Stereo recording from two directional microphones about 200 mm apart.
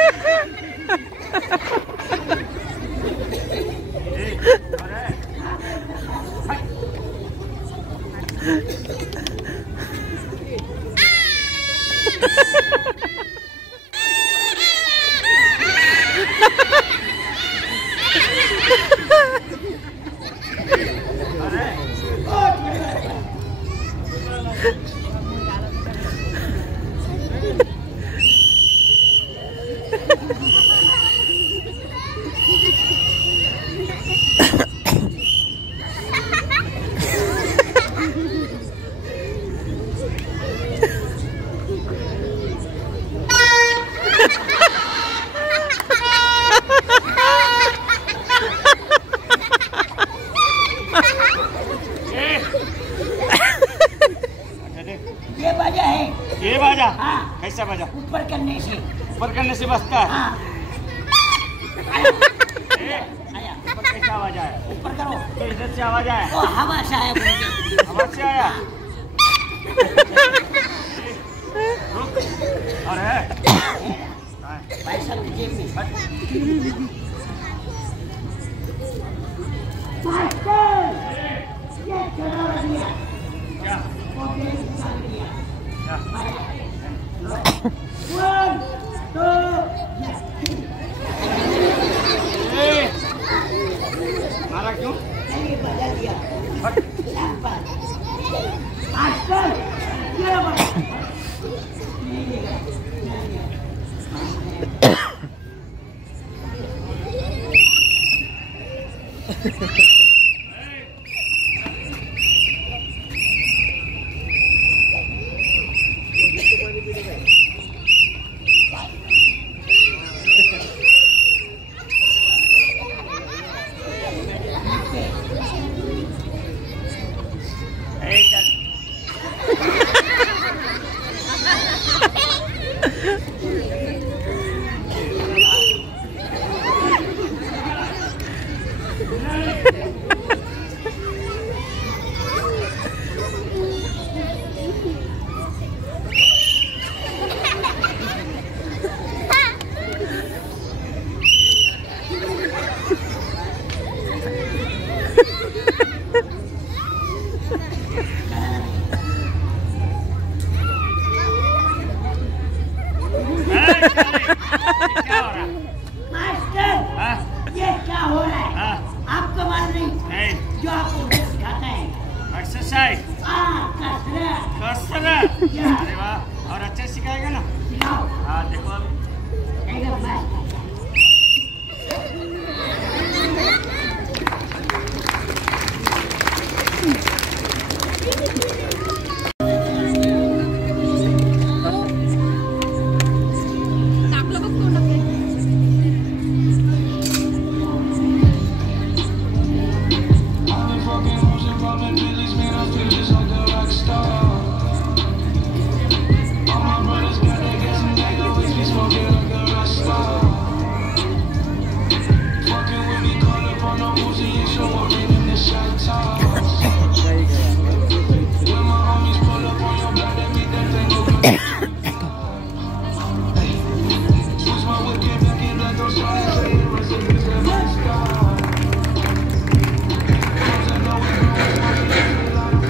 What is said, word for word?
ये बाजा है, ये बाजा हाँ। कैसा बाजा? ऊपर करने से, ऊपर करने से बजता है हाँ। आया, आया। ऊपर कैसा आवाज आया? ऊपर करो तो इधर से आवाज आया? ओ हवा से आया, हवा से आया। रुक और है पैसा तुझे भी क्या One, two, मारा क्यों? नहीं बजा दिया। आजकल क्या बजा? मास्टर ये क्या हो रहा है? आपको मालूम नहीं जो आपको सिखाते हैं एक्सरसाइज कसरत कसरत। अरे वाह, और अच्छे सिखाएगा ना? सिखाओ। हाँ देखो अभी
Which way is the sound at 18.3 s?
Centre (ahead or behind).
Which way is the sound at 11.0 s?
10° right (ahead or behind).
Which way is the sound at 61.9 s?
5° left (ahead or behind).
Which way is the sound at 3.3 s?
55° left (ahead or behind).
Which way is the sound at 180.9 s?
Centre (ahead or behind).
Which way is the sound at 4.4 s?
10° right (ahead or behind).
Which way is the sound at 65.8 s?
Centre (ahead or behind).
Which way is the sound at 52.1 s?
Centre (ahead or behind).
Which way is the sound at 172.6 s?
Centre (ahead or behind).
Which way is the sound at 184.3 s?
5° left (ahead or behind).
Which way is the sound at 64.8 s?
5° left (ahead or behind).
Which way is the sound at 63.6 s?
50° right (ahead or behind).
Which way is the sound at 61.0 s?
5° left (ahead or behind).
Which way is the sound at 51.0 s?
45° right (ahead or behind).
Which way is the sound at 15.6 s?
Centre (ahead or behind).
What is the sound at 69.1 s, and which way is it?
Dog, centre (ahead or behind).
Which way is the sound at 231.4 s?
60° right (ahead or behind).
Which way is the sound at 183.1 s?
55° left (ahead or behind).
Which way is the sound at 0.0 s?
10° right (ahead or behind).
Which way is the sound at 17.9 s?
Centre (ahead or behind).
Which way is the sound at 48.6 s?
Centre (ahead or behind).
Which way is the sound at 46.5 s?
Centre (ahead or behind).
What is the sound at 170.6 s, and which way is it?
Music, 5° left (ahead or behind).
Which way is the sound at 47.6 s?
45° right (ahead or behind).